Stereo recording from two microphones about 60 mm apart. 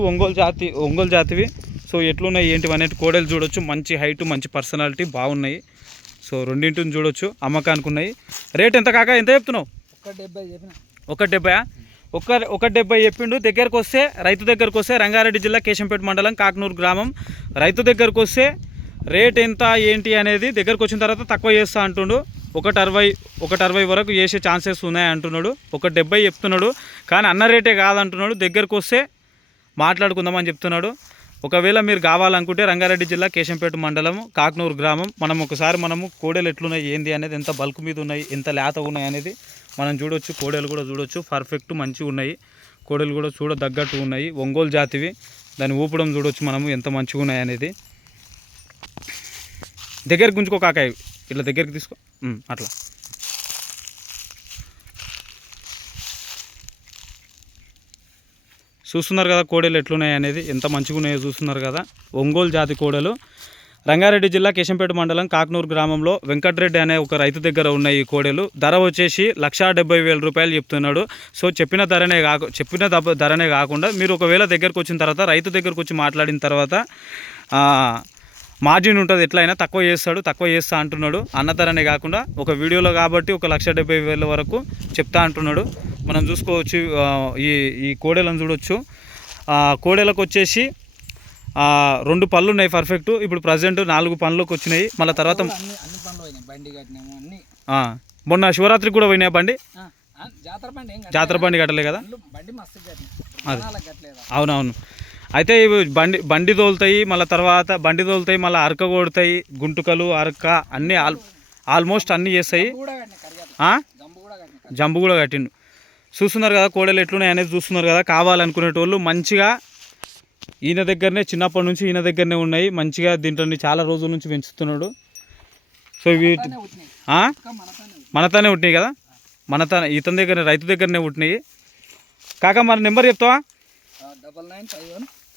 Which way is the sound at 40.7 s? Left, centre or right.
Right.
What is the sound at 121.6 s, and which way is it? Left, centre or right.
Speech, left.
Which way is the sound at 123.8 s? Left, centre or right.
Left.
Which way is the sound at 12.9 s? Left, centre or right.
Right.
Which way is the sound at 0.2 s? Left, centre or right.
Centre.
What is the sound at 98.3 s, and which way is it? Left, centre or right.
Speech, right.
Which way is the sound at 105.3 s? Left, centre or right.
Centre.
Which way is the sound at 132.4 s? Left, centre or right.
Right.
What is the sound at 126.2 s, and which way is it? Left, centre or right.
Speech, left.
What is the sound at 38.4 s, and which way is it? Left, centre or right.
Speech, centre.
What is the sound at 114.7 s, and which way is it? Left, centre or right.
Speech, right.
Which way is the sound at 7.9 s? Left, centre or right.
Centre.